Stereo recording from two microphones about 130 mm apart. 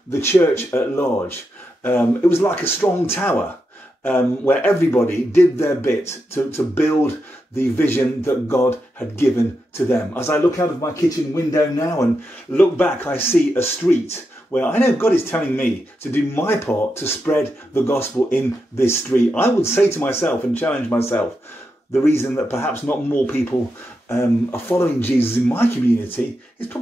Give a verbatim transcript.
the church at large. Um, it was like a strong tower um, where everybody did their bit to, to build the vision that God had given to them. As I look out of my kitchen window now and look back, I see a street where I know God is telling me to do my part to spread the gospel in this street. I would say to myself and challenge myself, the reason that perhaps not more people um, are following Jesus in my community is probably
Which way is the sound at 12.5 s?
15° left (ahead or behind).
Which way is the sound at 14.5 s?
15° left (ahead or behind).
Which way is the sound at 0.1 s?
20° left (ahead or behind).